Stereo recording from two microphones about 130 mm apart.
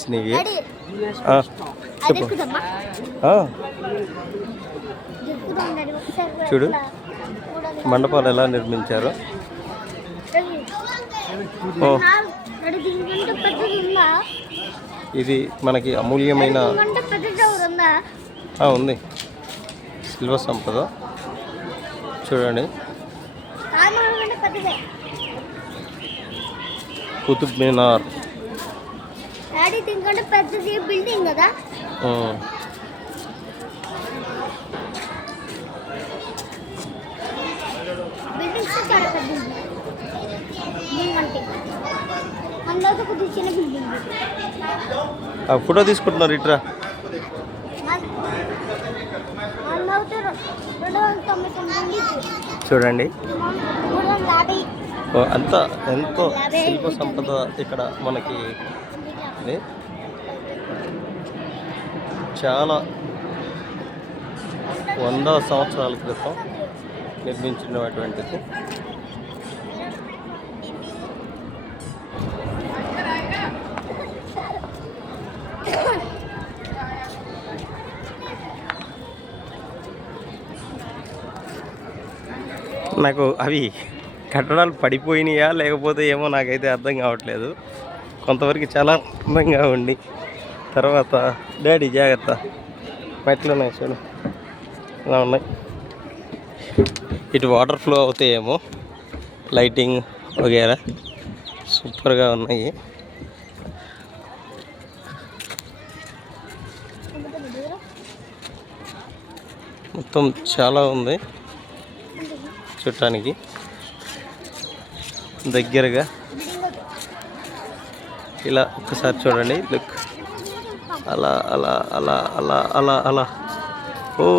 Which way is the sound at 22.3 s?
Centre (ahead or behind).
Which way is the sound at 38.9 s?
90° left.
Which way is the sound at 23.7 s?
70° left (ahead or behind).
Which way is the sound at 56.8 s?
5° right (ahead or behind).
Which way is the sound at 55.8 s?
20° right (ahead or behind).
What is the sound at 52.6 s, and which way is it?
Speech, 10° left (ahead or behind).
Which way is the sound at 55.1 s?
5° right (ahead or behind).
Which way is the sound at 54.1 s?
20° left (ahead or behind).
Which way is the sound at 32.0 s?
5° right (ahead or behind).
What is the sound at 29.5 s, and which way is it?
Speech, 65° left (ahead or behind).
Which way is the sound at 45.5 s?
5° right (ahead or behind).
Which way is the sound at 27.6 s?
5° right (ahead or behind).